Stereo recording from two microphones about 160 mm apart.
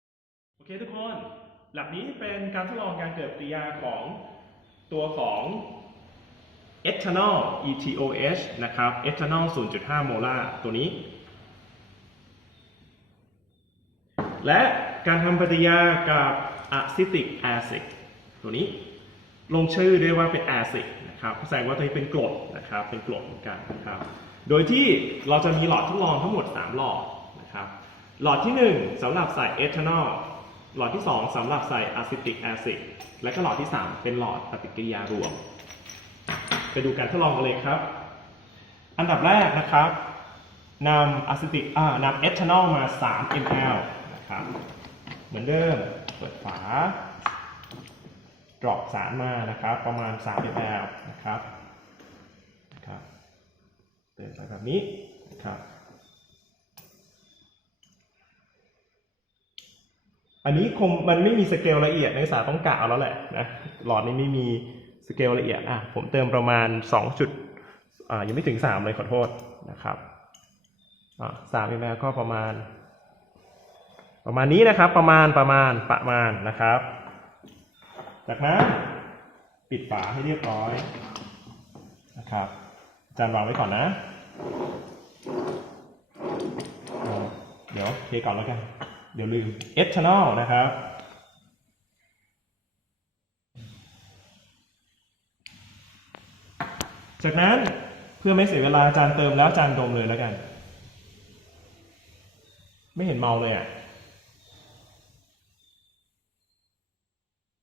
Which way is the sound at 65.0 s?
20° right (ahead or behind).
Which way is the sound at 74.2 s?
10° right (ahead or behind).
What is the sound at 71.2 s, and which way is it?
A man's voice, 15° right (ahead or behind).